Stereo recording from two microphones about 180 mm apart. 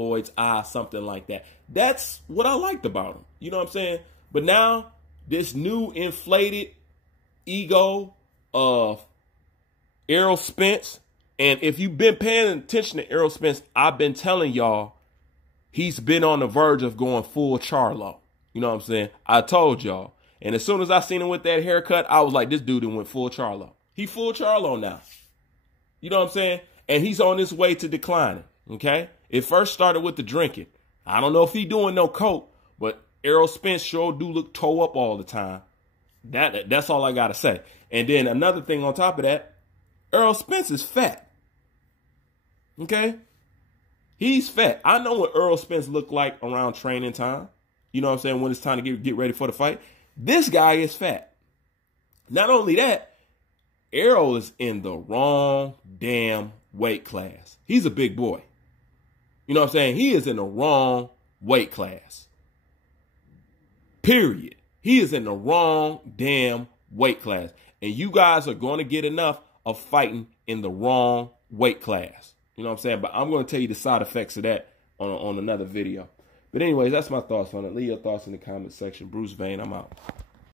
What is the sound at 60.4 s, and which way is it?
Speech, 35° left (ahead or behind).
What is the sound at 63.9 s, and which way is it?
Speech, 40° left (ahead or behind).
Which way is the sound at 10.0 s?
35° left (ahead or behind).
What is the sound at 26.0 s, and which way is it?
A man's voice, 35° left (ahead or behind).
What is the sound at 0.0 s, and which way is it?
Speech, 40° left (ahead or behind).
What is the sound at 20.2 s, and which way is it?
A man's voice, 35° left (ahead or behind).